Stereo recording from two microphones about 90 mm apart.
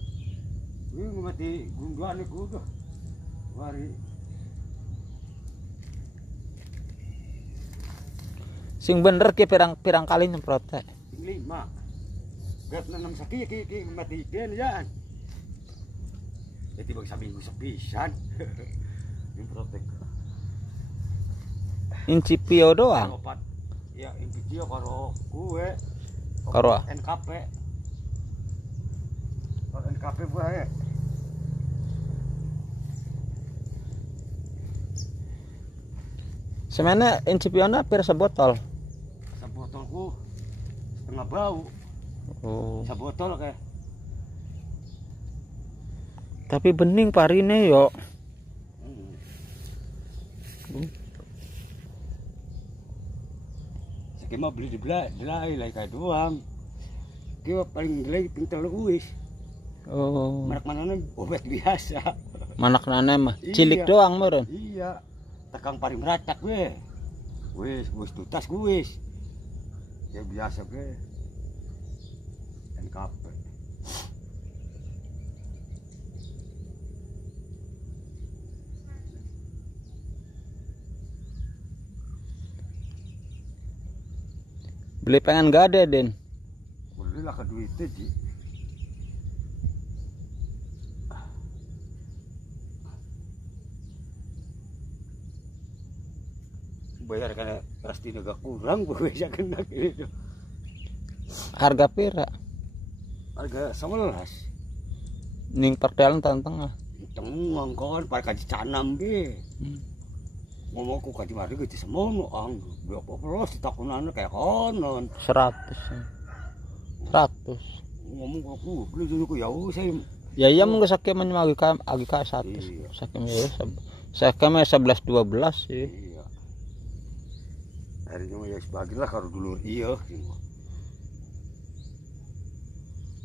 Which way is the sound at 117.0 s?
55° left (ahead or behind).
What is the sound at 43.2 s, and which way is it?
Speech, 30° left (ahead or behind).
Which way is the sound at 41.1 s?
20° left (ahead or behind).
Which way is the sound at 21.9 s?
30° left (ahead or behind).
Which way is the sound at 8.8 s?
40° left (ahead or behind).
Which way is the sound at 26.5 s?
35° left (ahead or behind).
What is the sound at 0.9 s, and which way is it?
Speech, 25° left (ahead or behind).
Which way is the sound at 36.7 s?
40° left (ahead or behind).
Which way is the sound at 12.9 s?
25° left (ahead or behind).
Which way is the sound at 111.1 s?
35° left (ahead or behind).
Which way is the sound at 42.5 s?
40° left (ahead or behind).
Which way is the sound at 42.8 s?
20° left (ahead or behind).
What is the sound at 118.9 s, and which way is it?
A man's voice, 35° left (ahead or behind).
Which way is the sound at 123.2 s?
45° left (ahead or behind).